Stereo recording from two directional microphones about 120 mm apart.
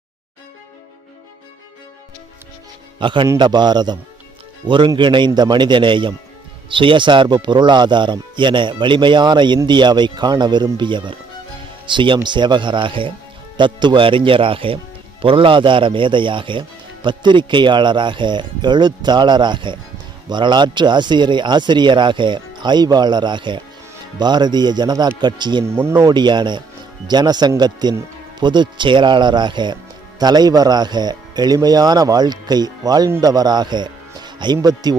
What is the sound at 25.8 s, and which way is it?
Speech, 20° right (ahead or behind).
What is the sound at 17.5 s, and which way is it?
Speech, 40° right (ahead or behind).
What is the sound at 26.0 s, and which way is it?
Speech, 40° right (ahead or behind).